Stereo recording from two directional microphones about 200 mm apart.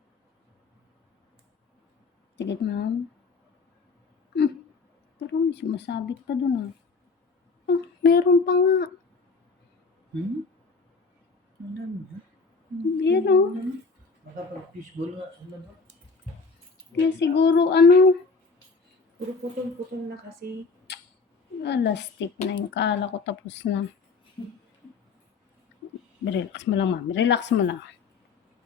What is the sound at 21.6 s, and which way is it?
Speech, 60° left (ahead or behind).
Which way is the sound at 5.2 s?
60° left (ahead or behind).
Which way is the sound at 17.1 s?
60° left (ahead or behind).